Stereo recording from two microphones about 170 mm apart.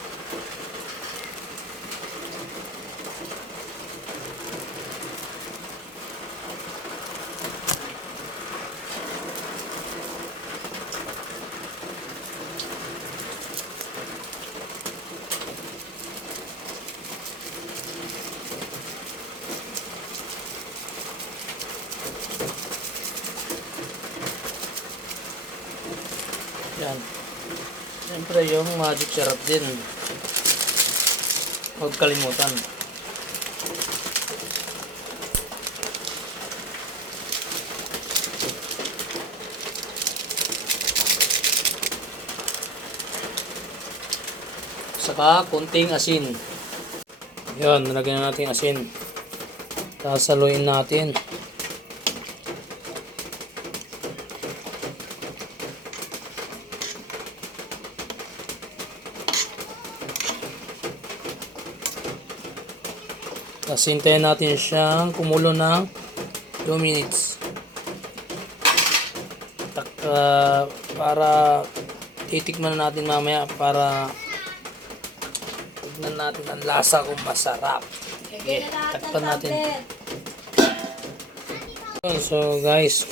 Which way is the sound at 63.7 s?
25° right (ahead or behind).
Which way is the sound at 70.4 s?
25° left (ahead or behind).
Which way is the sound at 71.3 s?
5° right (ahead or behind).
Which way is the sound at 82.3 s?
15° right (ahead or behind).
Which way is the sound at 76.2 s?
20° right (ahead or behind).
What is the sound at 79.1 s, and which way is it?
Speech, centre (ahead or behind).